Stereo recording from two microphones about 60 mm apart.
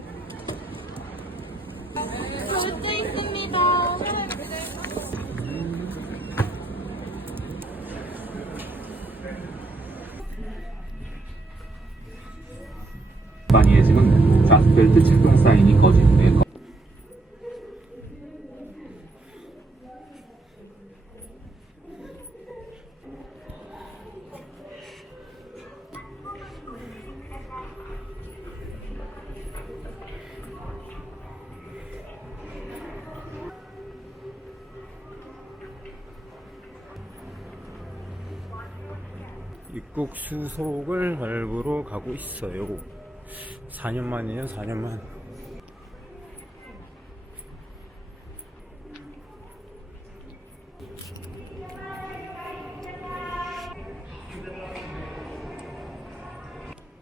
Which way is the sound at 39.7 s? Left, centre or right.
Right.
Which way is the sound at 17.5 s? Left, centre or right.
Centre.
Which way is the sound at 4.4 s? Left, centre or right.
Left.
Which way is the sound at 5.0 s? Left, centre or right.
Right.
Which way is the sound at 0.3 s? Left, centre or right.
Right.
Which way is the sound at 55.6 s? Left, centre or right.
Centre.